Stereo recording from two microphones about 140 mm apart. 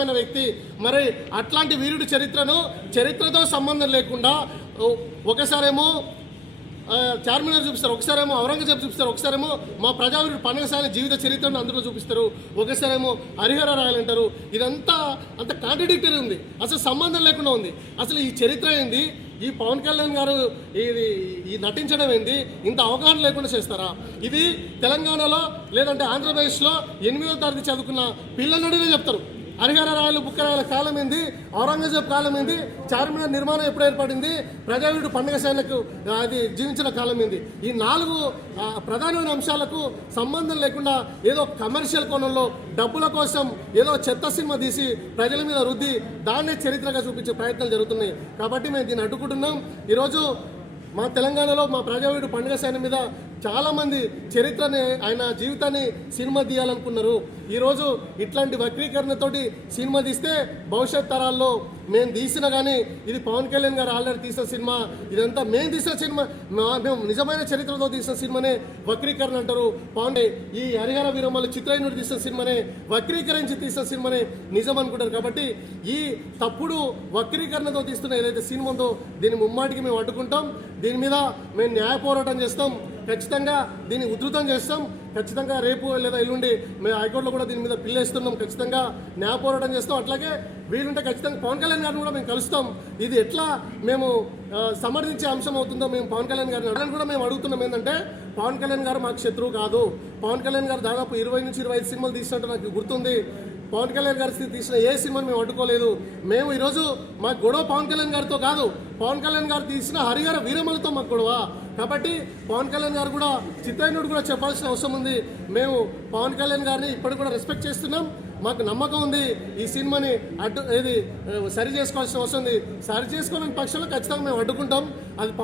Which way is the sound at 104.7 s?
25° right (ahead or behind).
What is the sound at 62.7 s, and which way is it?
A man's voice, 25° right (ahead or behind).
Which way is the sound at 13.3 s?
20° right (ahead or behind).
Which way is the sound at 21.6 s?
15° right (ahead or behind).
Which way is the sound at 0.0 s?
15° right (ahead or behind).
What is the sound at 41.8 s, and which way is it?
A man's voice, 30° right (ahead or behind).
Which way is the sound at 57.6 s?
20° right (ahead or behind).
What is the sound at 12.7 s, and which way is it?
A man's voice, 30° right (ahead or behind).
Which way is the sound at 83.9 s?
25° right (ahead or behind).